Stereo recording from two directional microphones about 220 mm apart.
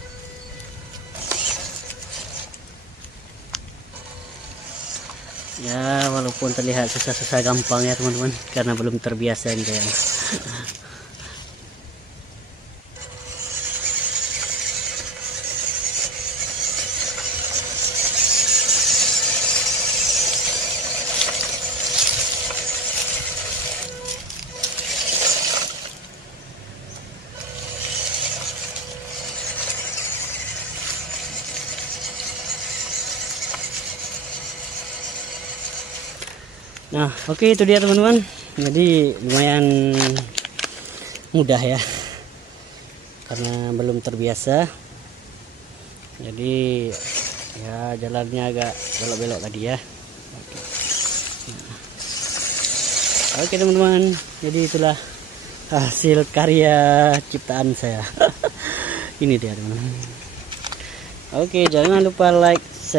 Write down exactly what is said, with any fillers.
Ya, walaupun terlihat susah-susah gampang ya teman-teman, karena belum terbiasa nih kayaknya. Nah, oke, itu dia teman-teman. Jadi lumayan mudah ya, karena belum terbiasa. Jadi ya jalannya agak belok-belok tadi ya. Oke, oke teman-teman. Jadi itulah hasil karya ciptaan saya. Ini dia teman-teman. Oke, jangan lupa like,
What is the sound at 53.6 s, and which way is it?
Speech, 10° right (ahead or behind).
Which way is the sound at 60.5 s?
20° right (ahead or behind).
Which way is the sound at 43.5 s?
15° right (ahead or behind).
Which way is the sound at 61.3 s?
5° right (ahead or behind).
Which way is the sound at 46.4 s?
5° right (ahead or behind).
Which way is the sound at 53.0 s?
Centre (ahead or behind).